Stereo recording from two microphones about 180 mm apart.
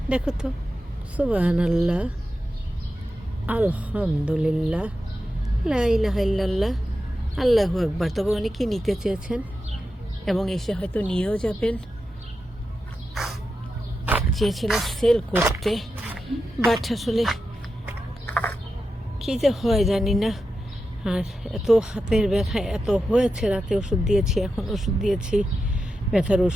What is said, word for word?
দেখো তো, সুবহানাল্লাহ, আলহামদুলিল্লাহ, লা ইলাহা ইল্লাল্লাহ, আল্লাহু আকবার। তবে অনেকে নিতে চেয়েছেন এবং এসে হয়তো নিয়েও যাবেন। চেয়েছিলাম সেল করতে, বাট আসলে কী যে হয় জানি না। আর এত হাতের ব্যথা এত হয়েছে, রাতে ওষুধ দিয়েছি, এখন ওষুধ দিয়েছি, ব্যথার ওষুধ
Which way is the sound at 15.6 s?
Centre (ahead or behind).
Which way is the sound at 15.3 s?
15° right (ahead or behind).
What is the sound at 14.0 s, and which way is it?
Speech, 5° right (ahead or behind).